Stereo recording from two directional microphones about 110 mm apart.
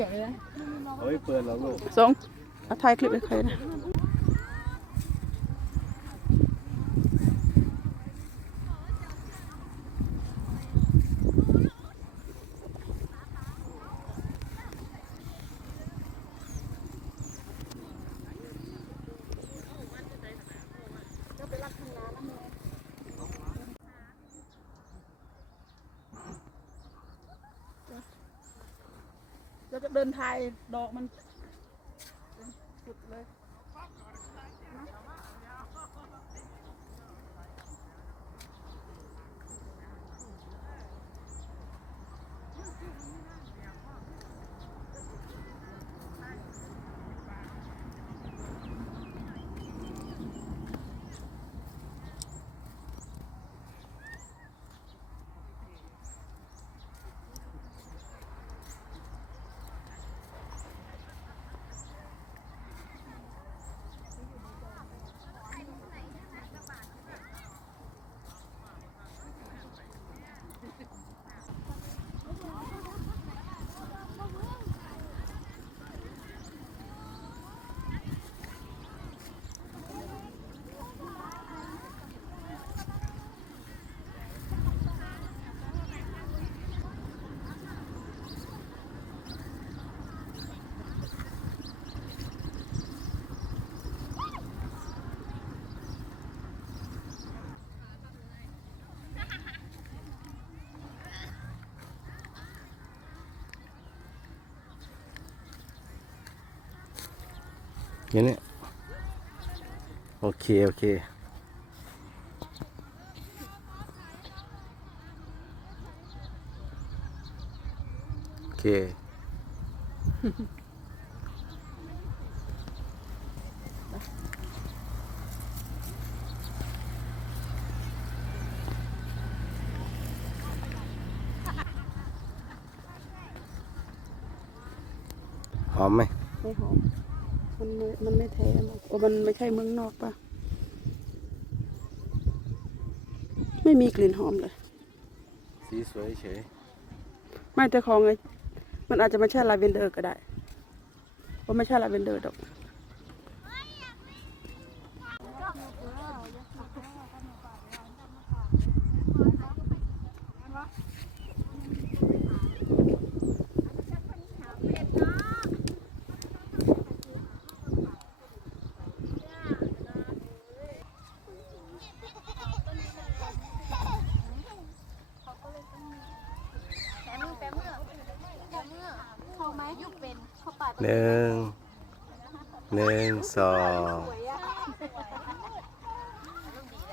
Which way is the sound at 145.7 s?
5° left (ahead or behind).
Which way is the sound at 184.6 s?
30° right (ahead or behind).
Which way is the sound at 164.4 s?
15° right (ahead or behind).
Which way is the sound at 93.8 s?
10° right (ahead or behind).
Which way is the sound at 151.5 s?
20° left (ahead or behind).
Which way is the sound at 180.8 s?
5° left (ahead or behind).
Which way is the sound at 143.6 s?
Centre (ahead or behind).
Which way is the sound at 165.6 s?
90° right.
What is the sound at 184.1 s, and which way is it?
Music, 20° right (ahead or behind).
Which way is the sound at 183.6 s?
20° right (ahead or behind).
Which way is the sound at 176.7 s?
20° right (ahead or behind).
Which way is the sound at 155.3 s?
20° right (ahead or behind).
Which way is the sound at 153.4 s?
10° left (ahead or behind).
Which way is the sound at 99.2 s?
15° right (ahead or behind).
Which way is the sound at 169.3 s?
Centre (ahead or behind).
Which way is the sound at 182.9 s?
20° right (ahead or behind).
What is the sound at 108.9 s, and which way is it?
Clip-clop, 10° right (ahead or behind).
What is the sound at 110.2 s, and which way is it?
Speech, 25° right (ahead or behind).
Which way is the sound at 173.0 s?
15° right (ahead or behind).